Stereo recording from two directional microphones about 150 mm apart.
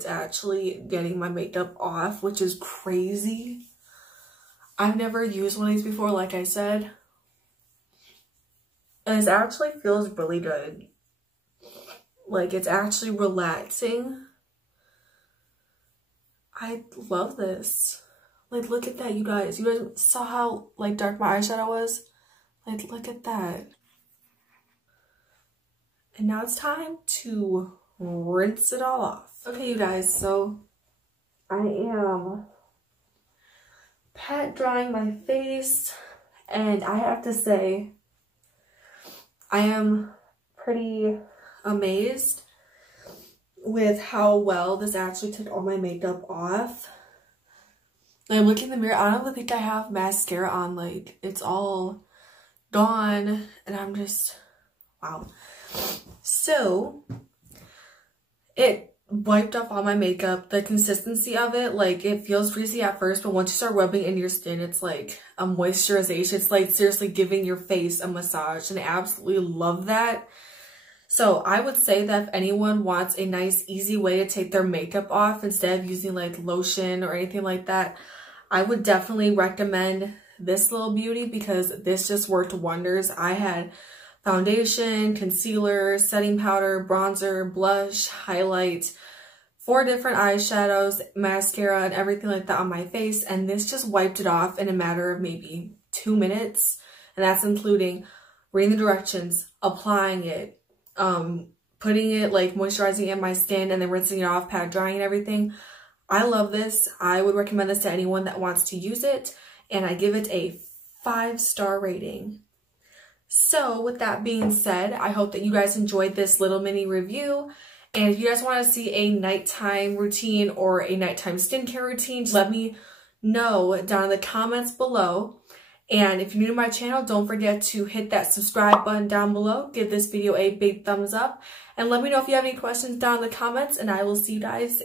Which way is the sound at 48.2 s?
35° right (ahead or behind).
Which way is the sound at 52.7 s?
10° right (ahead or behind).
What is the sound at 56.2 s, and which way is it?
Speech, 15° right (ahead or behind).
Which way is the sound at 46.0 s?
15° right (ahead or behind).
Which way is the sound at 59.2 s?
5° right (ahead or behind).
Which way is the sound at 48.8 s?
20° right (ahead or behind).